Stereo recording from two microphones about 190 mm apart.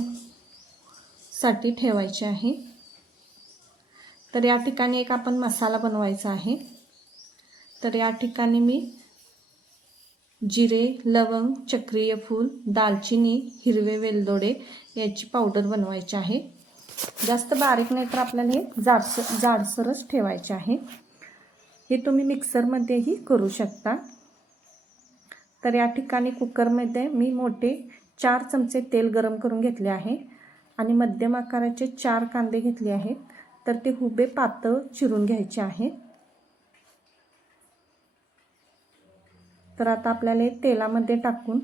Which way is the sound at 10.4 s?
25° right (ahead or behind).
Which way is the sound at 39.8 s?
15° right (ahead or behind).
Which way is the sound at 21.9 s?
10° right (ahead or behind).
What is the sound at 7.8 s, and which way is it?
Speech, 25° right (ahead or behind).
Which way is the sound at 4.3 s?
25° right (ahead or behind).